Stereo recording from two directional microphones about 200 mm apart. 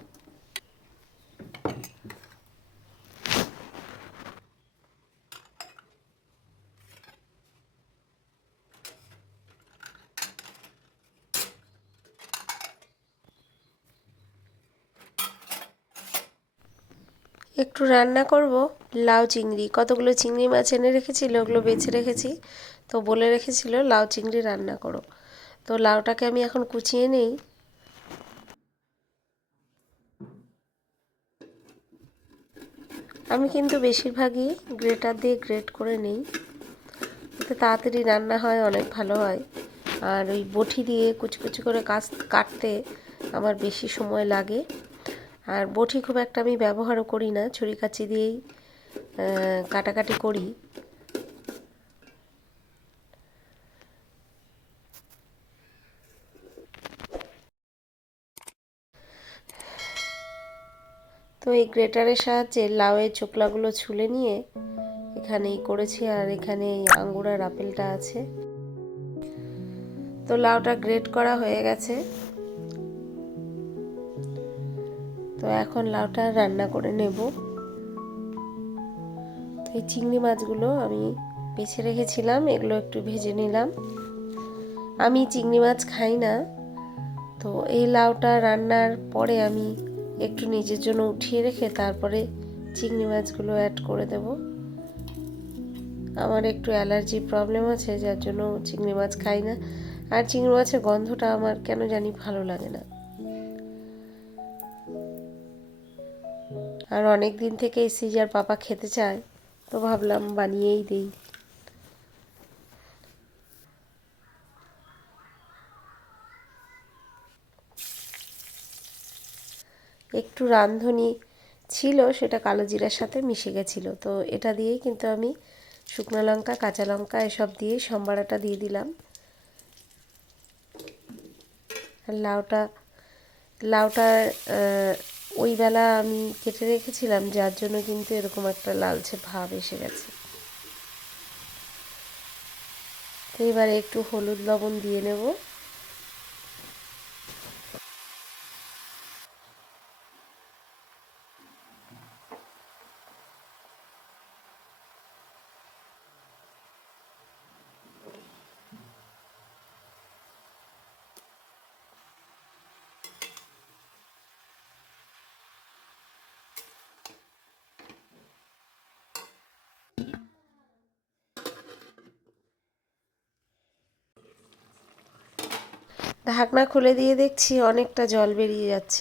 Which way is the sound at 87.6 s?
20° right (ahead or behind).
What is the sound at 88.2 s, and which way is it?
Speech, centre (ahead or behind).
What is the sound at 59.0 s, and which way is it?
Sniff, 15° right (ahead or behind).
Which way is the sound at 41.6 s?
5° left (ahead or behind).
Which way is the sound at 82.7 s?
5° right (ahead or behind).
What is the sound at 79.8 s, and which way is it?
Speech, 25° right (ahead or behind).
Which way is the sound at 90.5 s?
25° right (ahead or behind).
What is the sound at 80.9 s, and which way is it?
Speech, 20° right (ahead or behind).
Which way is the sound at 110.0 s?
15° right (ahead or behind).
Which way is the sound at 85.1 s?
20° right (ahead or behind).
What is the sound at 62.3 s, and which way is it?
A woman's voice, 20° right (ahead or behind).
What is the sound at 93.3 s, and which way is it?
A woman's voice, 5° right (ahead or behind).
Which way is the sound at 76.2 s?
Centre (ahead or behind).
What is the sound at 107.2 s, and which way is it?
A woman's voice, 20° right (ahead or behind).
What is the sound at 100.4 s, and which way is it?
A woman's voice, 5° right (ahead or behind).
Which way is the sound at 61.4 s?
15° right (ahead or behind).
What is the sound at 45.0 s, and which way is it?
Speech, centre (ahead or behind).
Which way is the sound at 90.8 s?
10° right (ahead or behind).